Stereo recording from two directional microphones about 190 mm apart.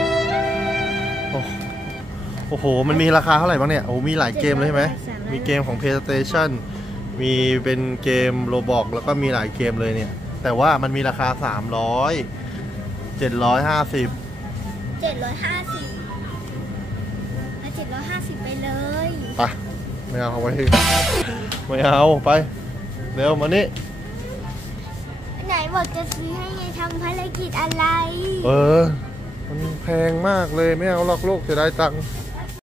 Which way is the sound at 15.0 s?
90° right.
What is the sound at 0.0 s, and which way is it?
Music, centre (ahead or behind).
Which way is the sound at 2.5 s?
5° right (ahead or behind).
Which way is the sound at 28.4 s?
Centre (ahead or behind).